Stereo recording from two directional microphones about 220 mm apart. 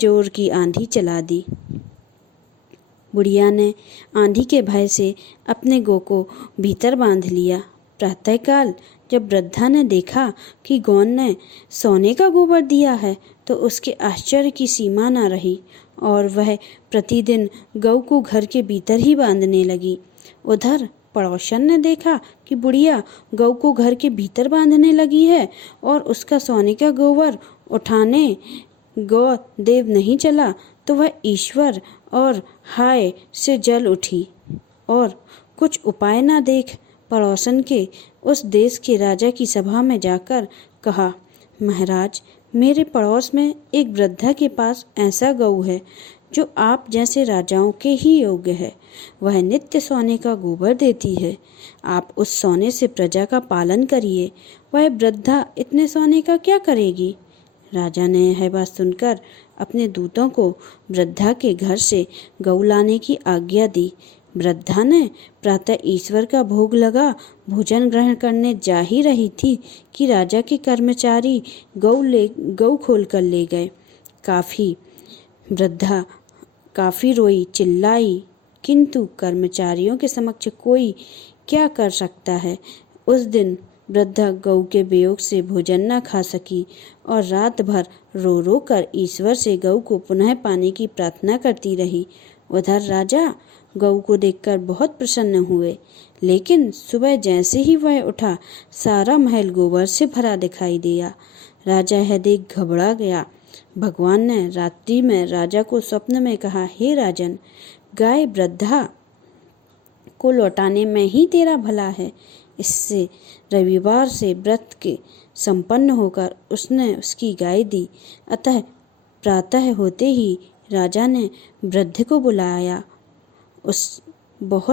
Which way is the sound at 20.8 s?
50° left (ahead or behind).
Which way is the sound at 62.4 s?
50° left (ahead or behind).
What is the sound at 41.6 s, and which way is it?
A woman's voice, 50° left (ahead or behind).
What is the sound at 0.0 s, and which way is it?
A woman's voice, 50° left (ahead or behind).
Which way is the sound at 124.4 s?
45° left (ahead or behind).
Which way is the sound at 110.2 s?
45° left (ahead or behind).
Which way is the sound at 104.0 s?
45° left (ahead or behind).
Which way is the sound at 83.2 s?
50° left (ahead or behind).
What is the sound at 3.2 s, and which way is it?
A woman's voice, 50° left (ahead or behind).